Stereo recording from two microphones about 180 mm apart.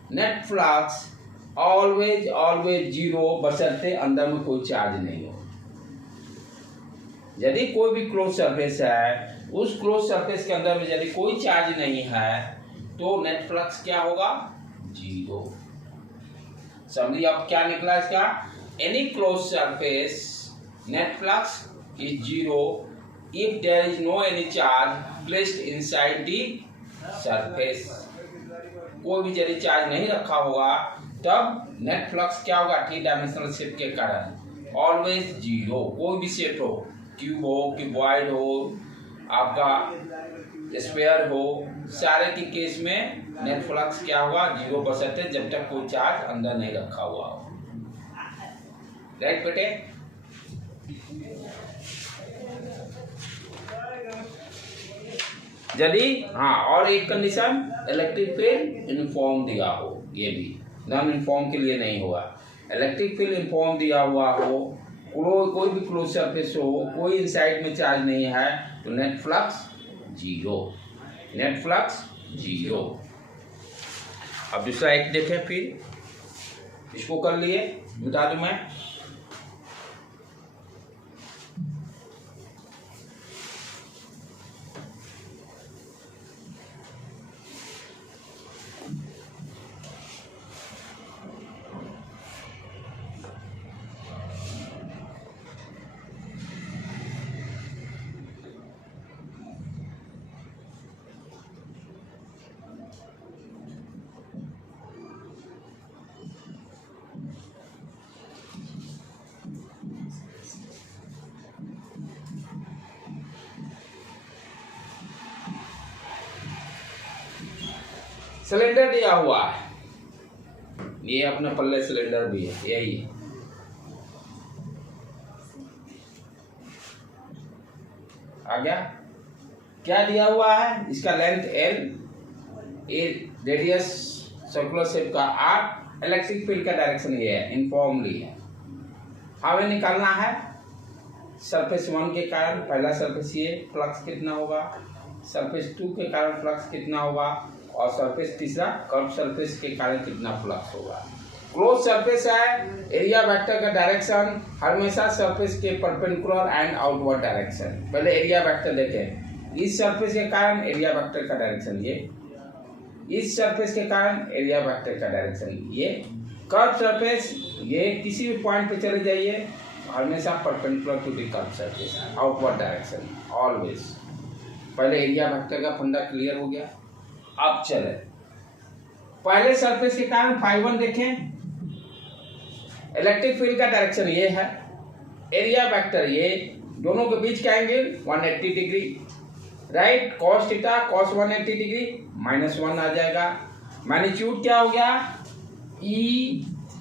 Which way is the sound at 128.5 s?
10° left (ahead or behind).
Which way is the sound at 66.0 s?
15° left (ahead or behind).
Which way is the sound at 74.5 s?
5° left (ahead or behind).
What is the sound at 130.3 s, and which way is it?
Speech, 15° left (ahead or behind).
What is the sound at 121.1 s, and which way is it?
Speech, 35° left (ahead or behind).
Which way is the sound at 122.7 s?
15° left (ahead or behind).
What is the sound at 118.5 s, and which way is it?
A man's voice, 20° left (ahead or behind).